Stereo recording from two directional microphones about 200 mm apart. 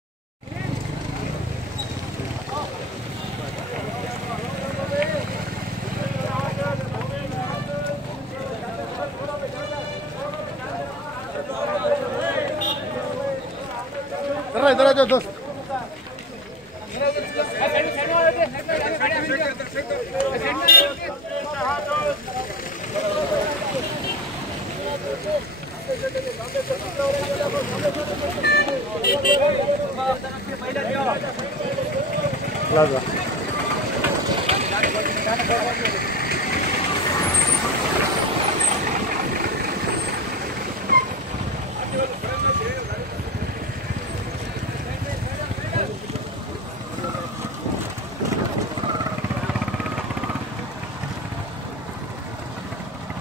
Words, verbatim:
इधर आ जाओ दोस्त। लाजा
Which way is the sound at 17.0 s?
55° left (ahead or behind).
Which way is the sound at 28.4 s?
50° left (ahead or behind).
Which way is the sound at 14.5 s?
5° right (ahead or behind).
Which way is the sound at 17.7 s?
35° left (ahead or behind).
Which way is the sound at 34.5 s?
35° right (ahead or behind).